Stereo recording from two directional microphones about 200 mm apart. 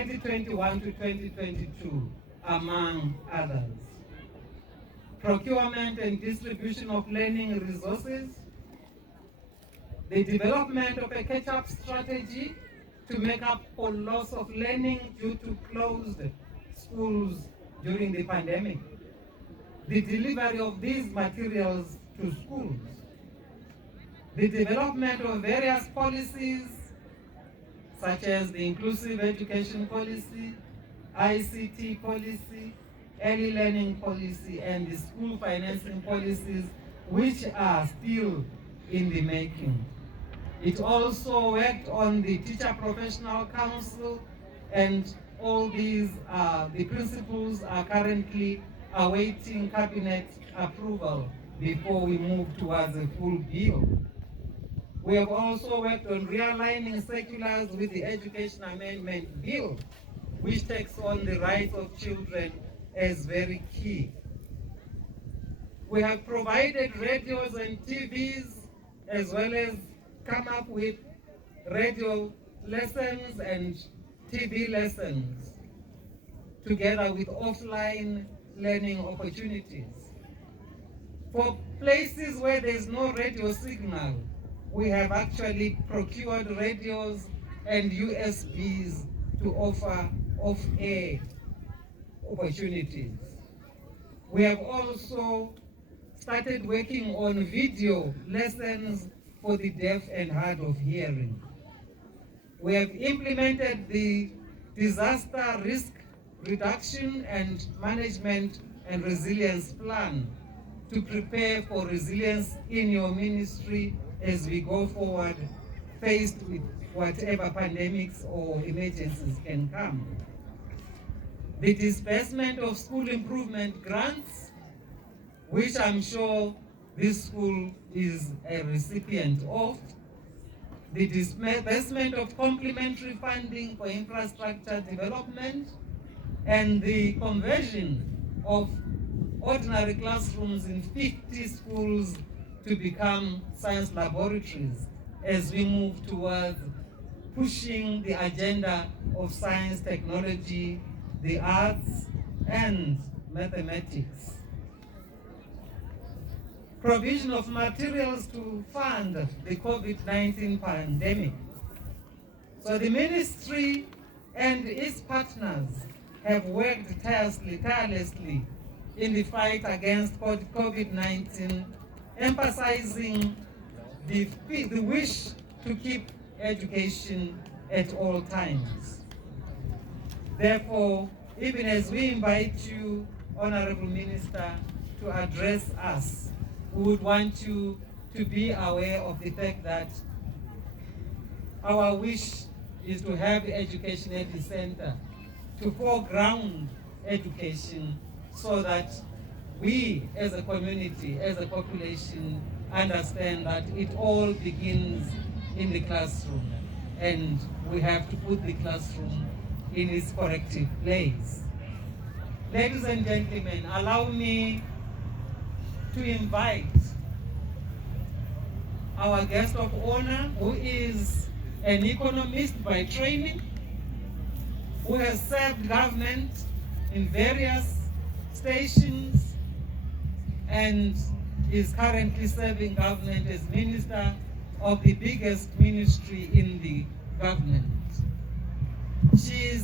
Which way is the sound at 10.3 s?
55° right (ahead or behind).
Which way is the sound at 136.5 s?
55° right (ahead or behind).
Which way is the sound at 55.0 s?
60° right (ahead or behind).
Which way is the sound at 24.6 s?
50° right (ahead or behind).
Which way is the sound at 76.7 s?
55° right (ahead or behind).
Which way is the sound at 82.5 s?
55° right (ahead or behind).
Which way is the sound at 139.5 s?
55° right (ahead or behind).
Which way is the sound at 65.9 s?
55° right (ahead or behind).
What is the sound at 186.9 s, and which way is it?
Speech, 60° right (ahead or behind).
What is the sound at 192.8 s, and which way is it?
A man's voice, 55° right (ahead or behind).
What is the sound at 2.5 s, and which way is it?
A man's voice, 50° right (ahead or behind).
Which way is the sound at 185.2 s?
55° right (ahead or behind).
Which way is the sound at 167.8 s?
55° right (ahead or behind).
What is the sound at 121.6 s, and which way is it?
A woman's voice, 55° right (ahead or behind).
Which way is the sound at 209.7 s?
55° right (ahead or behind).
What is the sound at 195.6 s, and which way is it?
A man's voice, 55° right (ahead or behind).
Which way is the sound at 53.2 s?
60° right (ahead or behind).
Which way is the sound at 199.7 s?
55° right (ahead or behind).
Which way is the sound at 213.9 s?
60° right (ahead or behind).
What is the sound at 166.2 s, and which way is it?
A man's voice, 55° right (ahead or behind).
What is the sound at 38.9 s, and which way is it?
A man's voice, 50° right (ahead or behind).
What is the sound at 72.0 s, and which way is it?
A man's voice, 55° right (ahead or behind).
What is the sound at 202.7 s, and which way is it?
A man's voice, 55° right (ahead or behind).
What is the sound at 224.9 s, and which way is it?
A man's voice, 60° right (ahead or behind).